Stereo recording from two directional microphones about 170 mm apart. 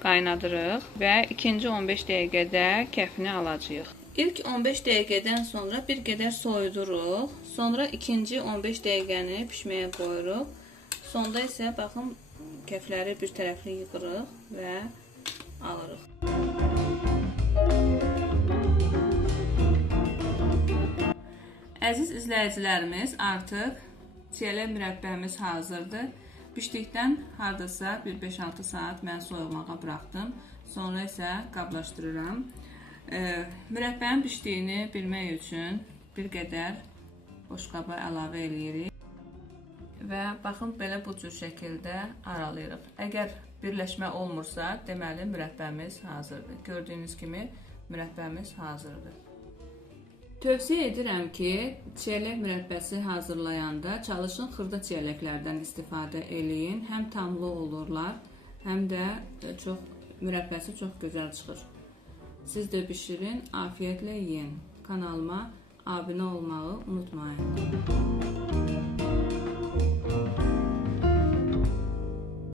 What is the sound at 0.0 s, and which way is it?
Speech, 5° right (ahead or behind).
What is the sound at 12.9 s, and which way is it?
Speech, 50° right (ahead or behind).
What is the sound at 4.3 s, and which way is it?
Speech, 45° right (ahead or behind).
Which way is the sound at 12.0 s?
40° right (ahead or behind).